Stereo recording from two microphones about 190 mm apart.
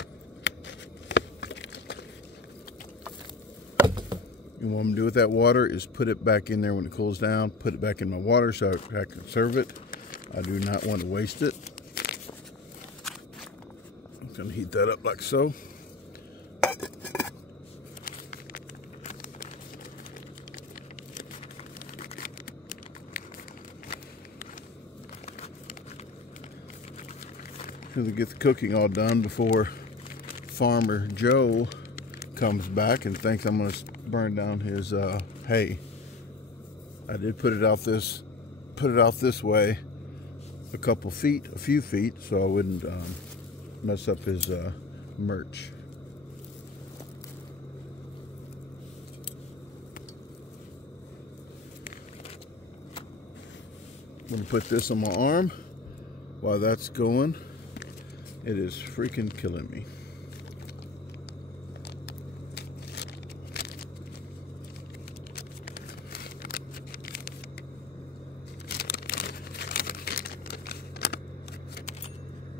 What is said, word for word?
And what I'm going to do with that water is put it back in there when it cools down, put it back in my water so I can serve it. I do not want to waste it. I'm going to heat that up like so. To get the cooking all done before Farmer Joe comes back and thinks I'm going to burn down his uh, hay. I did put it out this, put it out this way, a couple feet, a few feet, so I wouldn't um, mess up his uh, merch. I'm going to put this on my arm while that's going. It is freaking killing me.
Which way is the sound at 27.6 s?
55° left (ahead or behind).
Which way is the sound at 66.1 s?
50° left (ahead or behind).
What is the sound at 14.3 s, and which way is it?
Speech, 65° left (ahead or behind).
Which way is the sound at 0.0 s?
70° left (ahead or behind).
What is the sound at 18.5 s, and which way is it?
Vehicle, 40° left (ahead or behind).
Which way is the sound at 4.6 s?
60° left (ahead or behind).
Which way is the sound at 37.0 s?
55° left (ahead or behind).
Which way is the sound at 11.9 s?
55° left (ahead or behind).